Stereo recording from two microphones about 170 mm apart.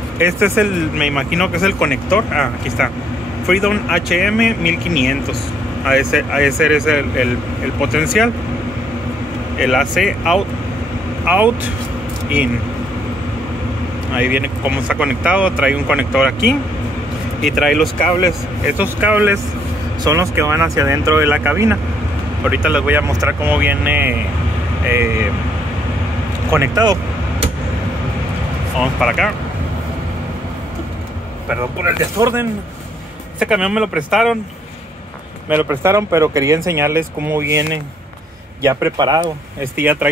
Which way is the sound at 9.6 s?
Centre (ahead or behind).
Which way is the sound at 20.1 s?
15° right (ahead or behind).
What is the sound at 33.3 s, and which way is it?
Speech, 5° right (ahead or behind).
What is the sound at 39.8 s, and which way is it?
Speech, 10° right (ahead or behind).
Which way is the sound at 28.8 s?
Centre (ahead or behind).